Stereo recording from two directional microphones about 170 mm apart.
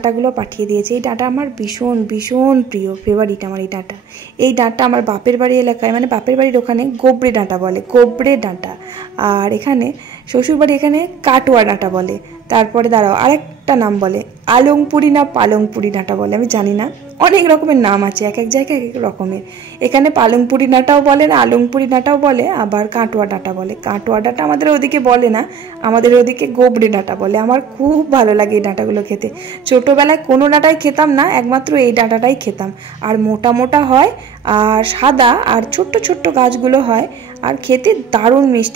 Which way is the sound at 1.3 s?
15° right (ahead or behind).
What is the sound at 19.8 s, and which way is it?
Speech, 25° right (ahead or behind).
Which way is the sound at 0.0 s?
25° right (ahead or behind).